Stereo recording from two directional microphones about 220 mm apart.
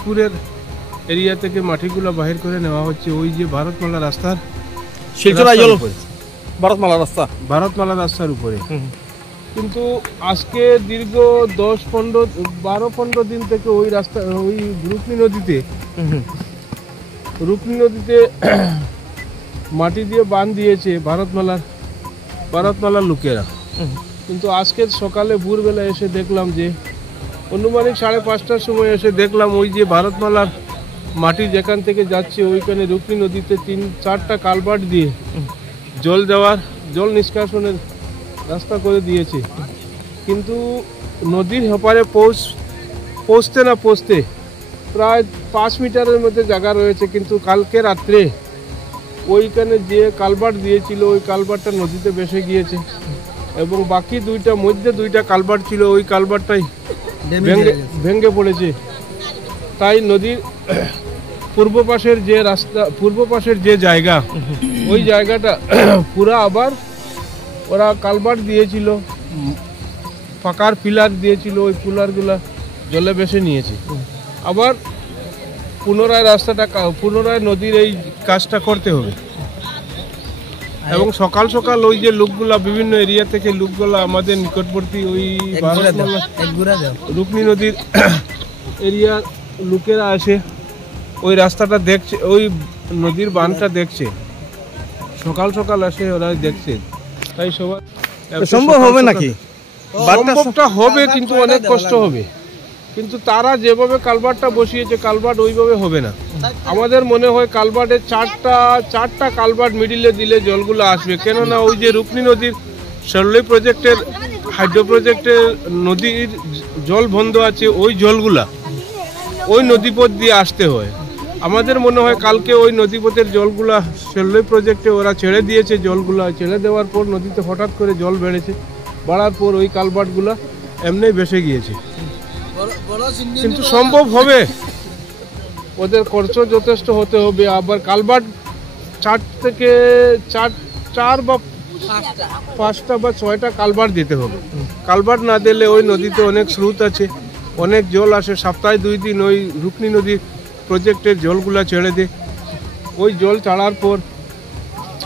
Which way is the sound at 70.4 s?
Centre (ahead or behind).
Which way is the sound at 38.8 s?
Centre (ahead or behind).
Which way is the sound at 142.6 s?
5° right (ahead or behind).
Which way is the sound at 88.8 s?
10° left (ahead or behind).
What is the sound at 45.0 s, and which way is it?
Speech, centre (ahead or behind).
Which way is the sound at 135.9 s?
5° left (ahead or behind).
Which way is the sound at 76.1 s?
Centre (ahead or behind).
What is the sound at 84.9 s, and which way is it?
A man's voice, 5° left (ahead or behind).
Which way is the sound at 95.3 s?
5° left (ahead or behind).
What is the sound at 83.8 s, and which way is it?
Speech, 15° right (ahead or behind).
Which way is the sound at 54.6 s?
Centre (ahead or behind).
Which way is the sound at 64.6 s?
30° left (ahead or behind).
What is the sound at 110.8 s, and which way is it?
Speech, 5° left (ahead or behind).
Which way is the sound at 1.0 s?
5° left (ahead or behind).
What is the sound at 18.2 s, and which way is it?
Speech, 5° left (ahead or behind).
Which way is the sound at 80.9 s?
10° left (ahead or behind).